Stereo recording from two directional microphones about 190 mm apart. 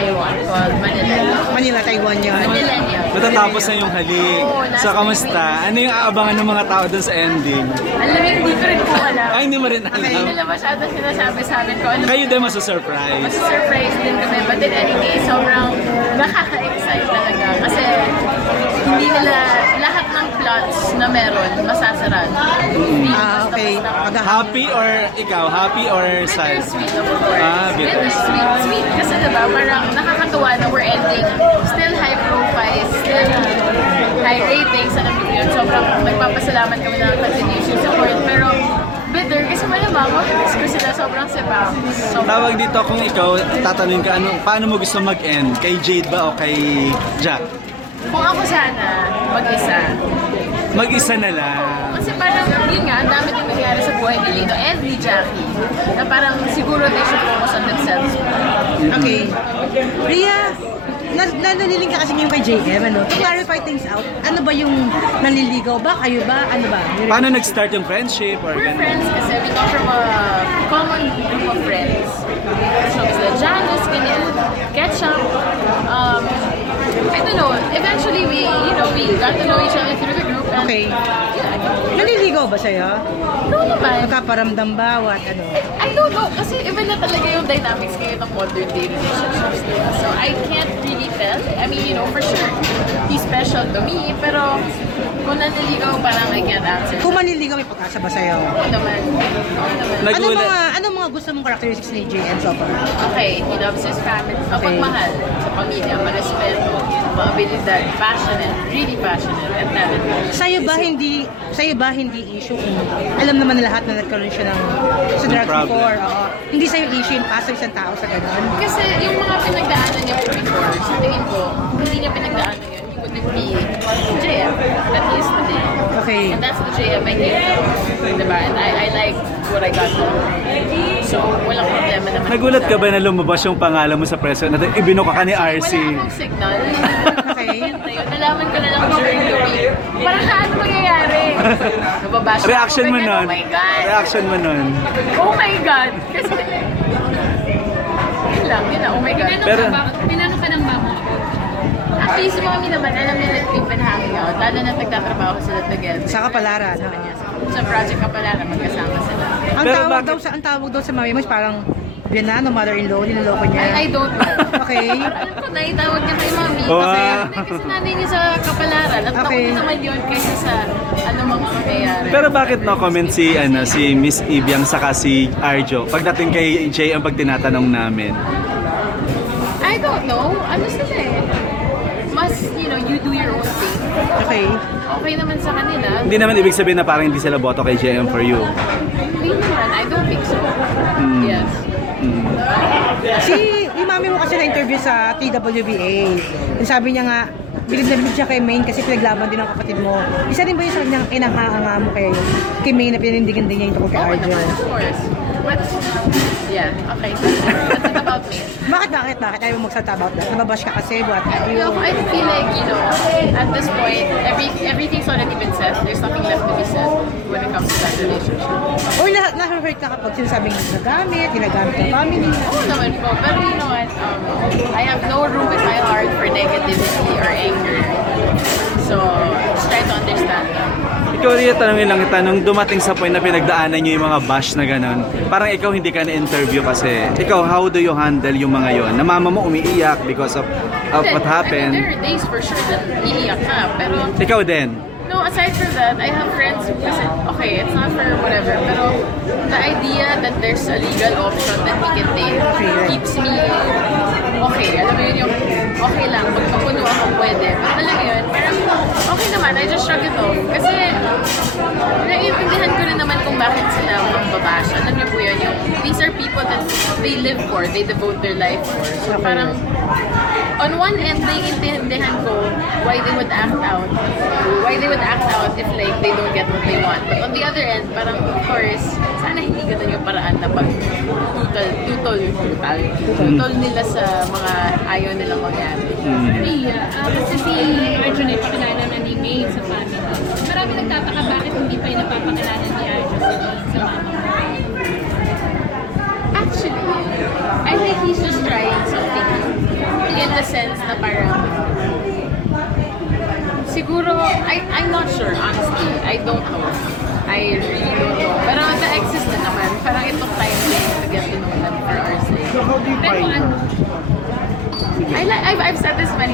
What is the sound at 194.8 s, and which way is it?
A woman's voice, 60° left (ahead or behind).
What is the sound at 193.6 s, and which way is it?
Chatter, 60° left (ahead or behind).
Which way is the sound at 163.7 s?
5° right (ahead or behind).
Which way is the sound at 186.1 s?
10° right (ahead or behind).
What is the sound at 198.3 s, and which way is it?
A woman's voice, 60° left (ahead or behind).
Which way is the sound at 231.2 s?
5° right (ahead or behind).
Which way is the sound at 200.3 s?
55° left (ahead or behind).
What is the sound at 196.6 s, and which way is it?
A woman's voice, 60° left (ahead or behind).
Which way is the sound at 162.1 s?
55° left (ahead or behind).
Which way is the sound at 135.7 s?
5° right (ahead or behind).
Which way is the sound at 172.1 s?
10° right (ahead or behind).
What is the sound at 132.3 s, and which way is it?
A man's voice, 10° right (ahead or behind).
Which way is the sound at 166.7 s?
5° right (ahead or behind).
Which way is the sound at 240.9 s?
5° right (ahead or behind).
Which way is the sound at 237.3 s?
5° right (ahead or behind).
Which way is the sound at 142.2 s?
Centre (ahead or behind).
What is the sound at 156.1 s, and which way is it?
A woman's voice, 50° left (ahead or behind).